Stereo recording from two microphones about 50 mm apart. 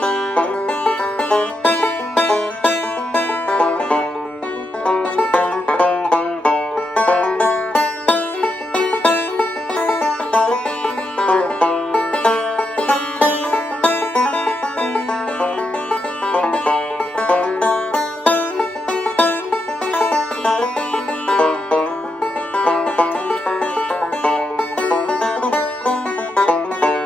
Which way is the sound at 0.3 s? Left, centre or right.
Left.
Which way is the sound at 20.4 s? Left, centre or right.
Centre.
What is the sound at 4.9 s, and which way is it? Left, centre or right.
Music, left.